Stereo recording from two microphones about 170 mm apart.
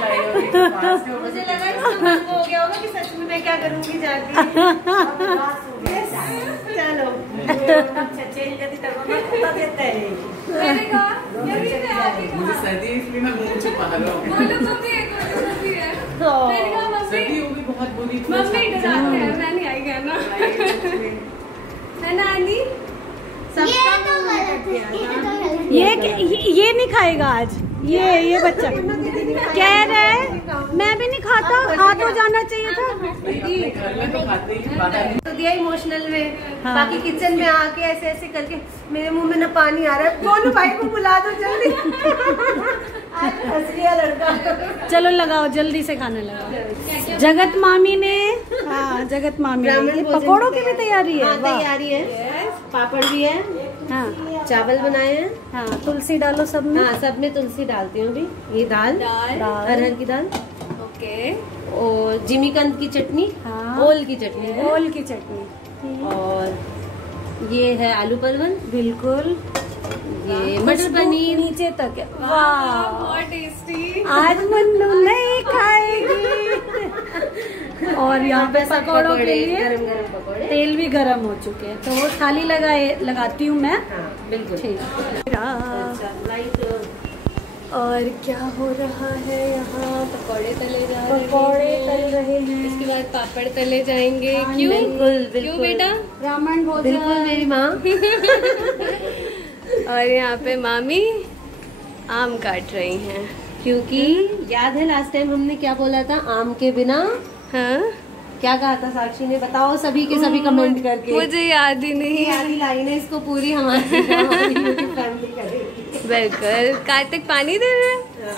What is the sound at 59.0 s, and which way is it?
A woman's voice, 40° left (ahead or behind).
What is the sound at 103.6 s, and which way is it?
A woman's voice, 60° right (ahead or behind).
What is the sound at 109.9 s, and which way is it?
A woman's voice, 5° left (ahead or behind).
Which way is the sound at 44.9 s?
5° left (ahead or behind).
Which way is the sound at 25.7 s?
10° left (ahead or behind).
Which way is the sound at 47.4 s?
5° left (ahead or behind).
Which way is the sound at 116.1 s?
5° right (ahead or behind).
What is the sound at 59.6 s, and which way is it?
A woman's voice, 60° left (ahead or behind).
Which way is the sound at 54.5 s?
55° left (ahead or behind).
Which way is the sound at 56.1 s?
15° left (ahead or behind).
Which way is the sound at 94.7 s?
10° left (ahead or behind).